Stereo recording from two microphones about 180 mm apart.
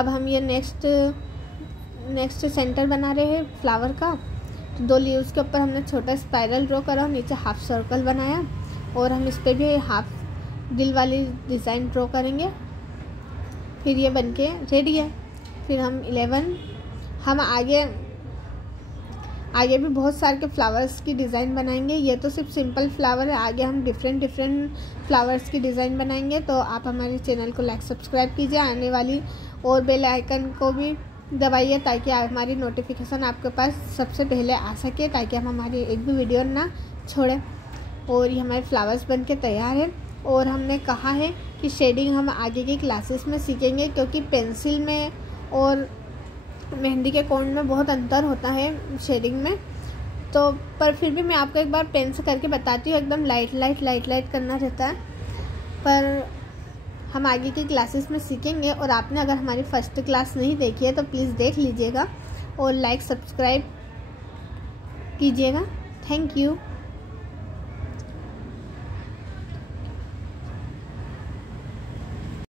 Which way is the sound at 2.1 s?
25° left (ahead or behind).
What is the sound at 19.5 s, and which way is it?
A woman's voice, 25° left (ahead or behind).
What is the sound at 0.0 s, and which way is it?
A woman's voice, 20° left (ahead or behind).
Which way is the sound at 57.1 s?
25° left (ahead or behind).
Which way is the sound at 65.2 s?
25° left (ahead or behind).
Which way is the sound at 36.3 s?
25° left (ahead or behind).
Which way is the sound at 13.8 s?
25° left (ahead or behind).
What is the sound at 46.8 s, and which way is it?
A woman's voice, 25° left (ahead or behind).